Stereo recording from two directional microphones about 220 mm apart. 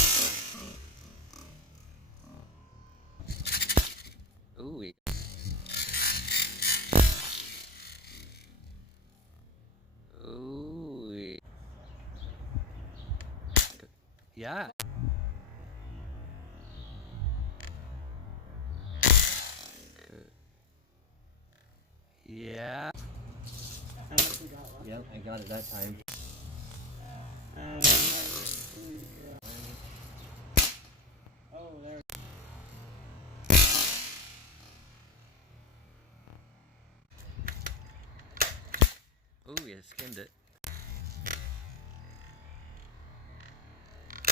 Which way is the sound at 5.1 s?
45° left (ahead or behind).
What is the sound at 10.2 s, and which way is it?
Grunt, centre (ahead or behind).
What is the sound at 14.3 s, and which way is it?
Speech, centre (ahead or behind).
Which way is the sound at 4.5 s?
Centre (ahead or behind).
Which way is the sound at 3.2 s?
45° left (ahead or behind).